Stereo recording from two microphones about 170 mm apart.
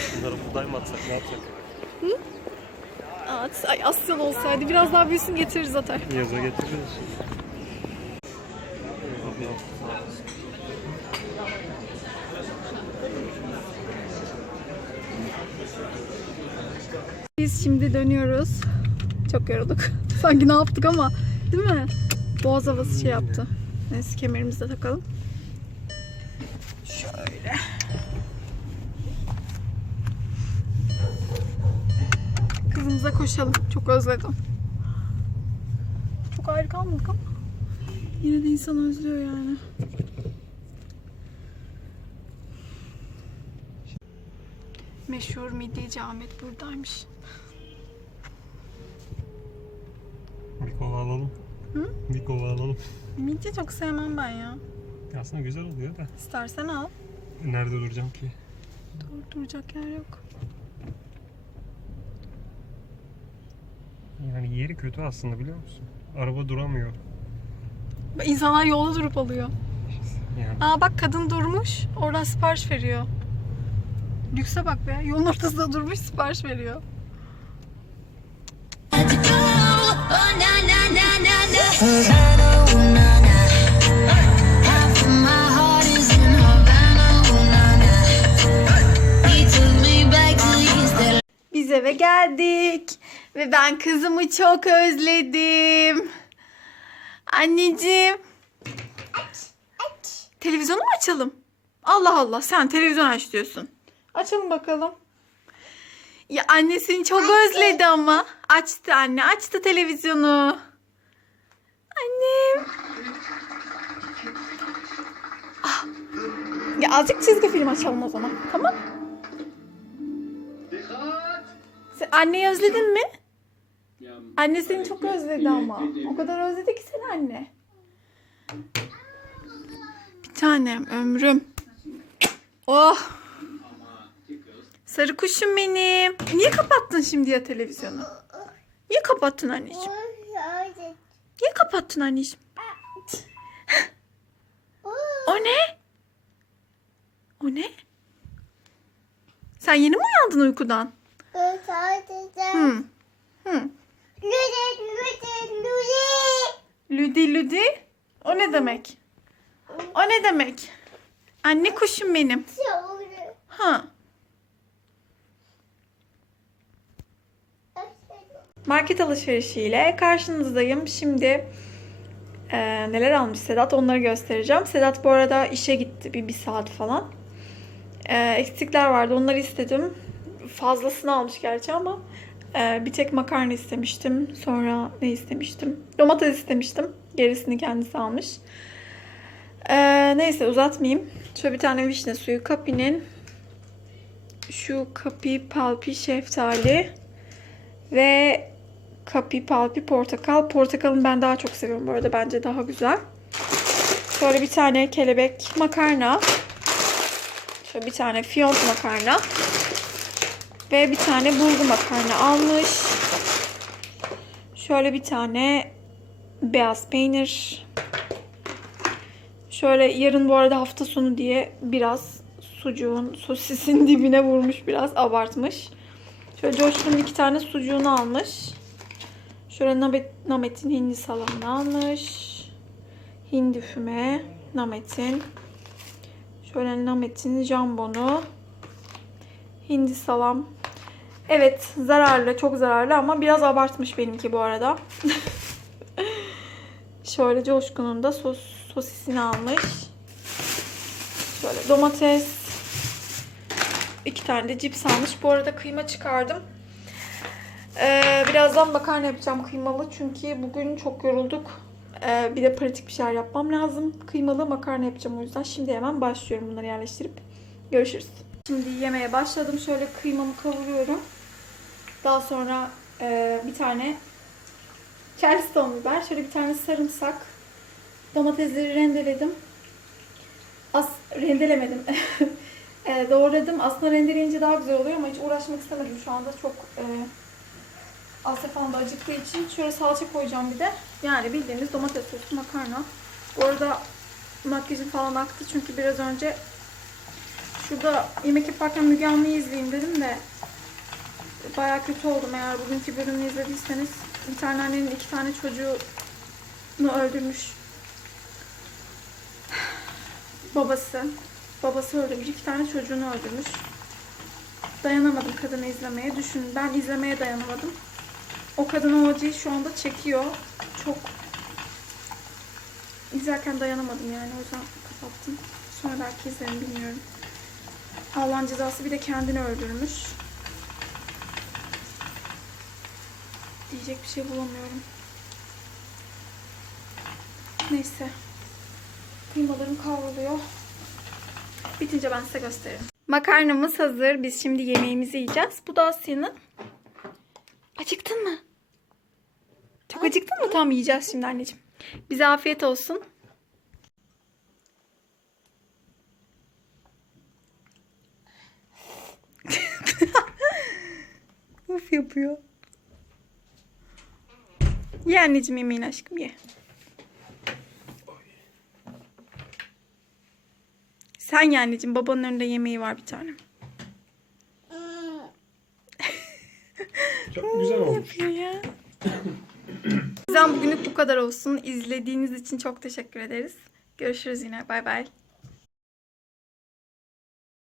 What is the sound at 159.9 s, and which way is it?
Speech, 5° left (ahead or behind).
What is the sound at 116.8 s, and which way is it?
A woman's voice, 5° left (ahead or behind).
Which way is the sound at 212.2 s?
15° right (ahead or behind).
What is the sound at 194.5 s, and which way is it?
Speech, centre (ahead or behind).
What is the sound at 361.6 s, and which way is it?
Speech, 10° right (ahead or behind).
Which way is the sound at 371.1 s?
Centre (ahead or behind).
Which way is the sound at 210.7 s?
Centre (ahead or behind).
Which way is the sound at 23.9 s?
10° left (ahead or behind).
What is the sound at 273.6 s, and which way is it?
A woman's voice, 45° right (ahead or behind).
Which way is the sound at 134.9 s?
5° right (ahead or behind).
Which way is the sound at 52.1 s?
85° right.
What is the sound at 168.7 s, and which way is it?
A woman's voice, 5° right (ahead or behind).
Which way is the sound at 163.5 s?
Centre (ahead or behind).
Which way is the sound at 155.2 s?
15° right (ahead or behind).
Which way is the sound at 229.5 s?
Centre (ahead or behind).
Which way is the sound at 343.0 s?
15° right (ahead or behind).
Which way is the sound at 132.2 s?
50° right (ahead or behind).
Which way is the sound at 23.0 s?
5° left (ahead or behind).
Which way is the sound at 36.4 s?
15° right (ahead or behind).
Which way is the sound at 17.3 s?
Centre (ahead or behind).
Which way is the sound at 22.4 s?
5° left (ahead or behind).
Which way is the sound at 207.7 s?
Centre (ahead or behind).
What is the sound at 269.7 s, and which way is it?
Speech, 35° right (ahead or behind).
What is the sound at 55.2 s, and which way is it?
Speech, 75° right (ahead or behind).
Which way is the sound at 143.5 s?
5° right (ahead or behind).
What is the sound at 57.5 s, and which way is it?
Speech, 70° right (ahead or behind).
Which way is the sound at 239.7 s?
Centre (ahead or behind).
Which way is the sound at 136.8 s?
10° left (ahead or behind).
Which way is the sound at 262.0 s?
5° right (ahead or behind).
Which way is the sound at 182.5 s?
10° right (ahead or behind).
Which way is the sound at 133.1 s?
10° right (ahead or behind).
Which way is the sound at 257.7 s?
Centre (ahead or behind).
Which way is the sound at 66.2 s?
70° right (ahead or behind).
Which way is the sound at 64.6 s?
65° right (ahead or behind).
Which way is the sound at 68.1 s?
30° right (ahead or behind).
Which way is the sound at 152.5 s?
Centre (ahead or behind).